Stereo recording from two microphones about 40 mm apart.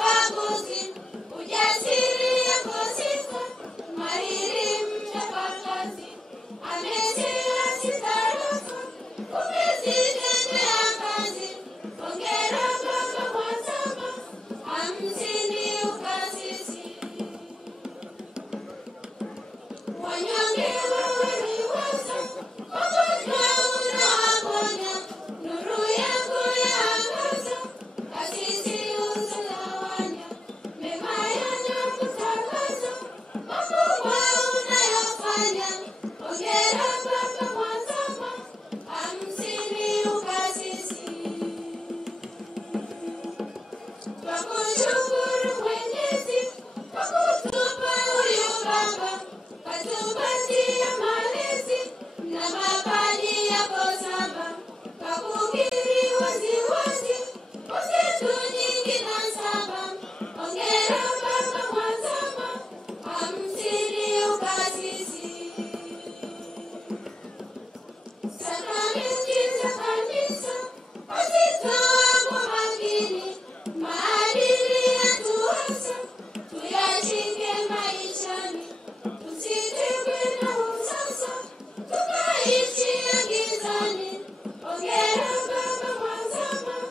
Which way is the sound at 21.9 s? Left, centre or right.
Centre.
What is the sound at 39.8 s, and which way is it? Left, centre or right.
Music, centre.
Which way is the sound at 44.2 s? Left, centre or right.
Centre.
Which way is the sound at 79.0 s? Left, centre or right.
Centre.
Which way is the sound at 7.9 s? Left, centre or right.
Centre.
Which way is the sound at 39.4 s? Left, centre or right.
Centre.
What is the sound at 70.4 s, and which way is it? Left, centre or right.
Choir, centre.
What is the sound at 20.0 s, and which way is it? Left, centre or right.
Music, centre.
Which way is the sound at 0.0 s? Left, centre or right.
Centre.